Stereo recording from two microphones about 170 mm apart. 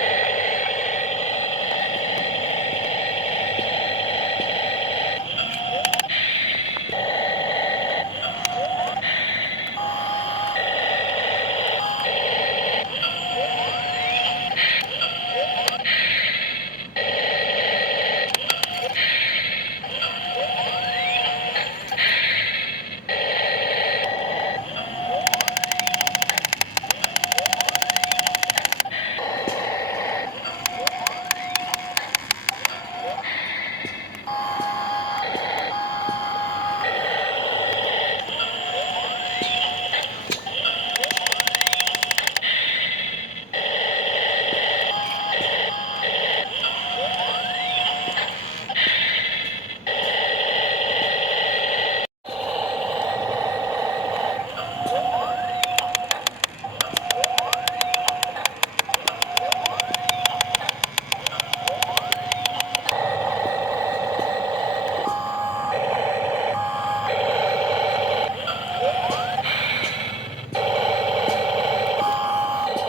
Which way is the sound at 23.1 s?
60° left (ahead or behind).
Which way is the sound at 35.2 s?
25° left (ahead or behind).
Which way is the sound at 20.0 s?
60° left (ahead or behind).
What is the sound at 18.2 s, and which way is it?
Music, 55° left (ahead or behind).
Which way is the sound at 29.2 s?
20° left (ahead or behind).